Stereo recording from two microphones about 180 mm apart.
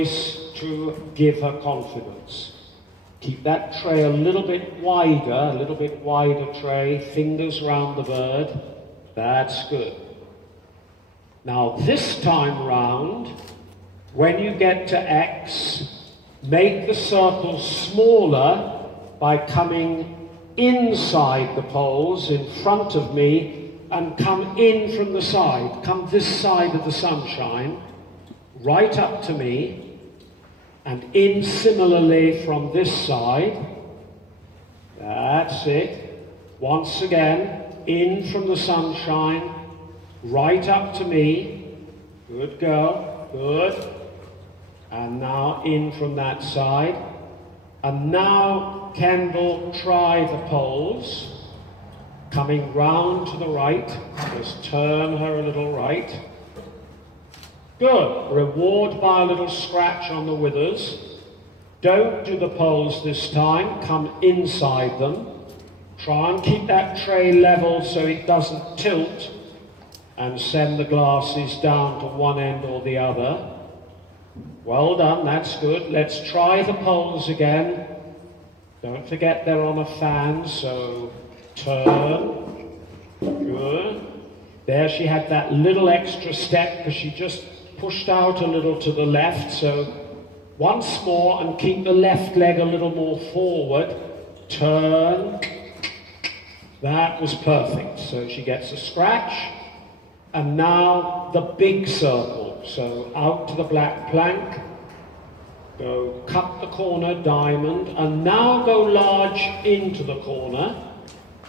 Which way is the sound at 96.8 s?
50° left (ahead or behind).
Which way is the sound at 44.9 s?
50° left (ahead or behind).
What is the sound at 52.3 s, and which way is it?
A man's voice, 50° left (ahead or behind).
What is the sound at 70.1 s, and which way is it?
A man's voice, 50° left (ahead or behind).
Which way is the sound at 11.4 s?
55° left (ahead or behind).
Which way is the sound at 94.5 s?
45° left (ahead or behind).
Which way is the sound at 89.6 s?
45° left (ahead or behind).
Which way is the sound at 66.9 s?
45° left (ahead or behind).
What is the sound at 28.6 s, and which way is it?
A man's voice, 60° left (ahead or behind).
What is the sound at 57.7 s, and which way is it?
A man's voice, 50° left (ahead or behind).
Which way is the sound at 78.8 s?
45° left (ahead or behind).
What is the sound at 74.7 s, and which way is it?
A man's voice, 45° left (ahead or behind).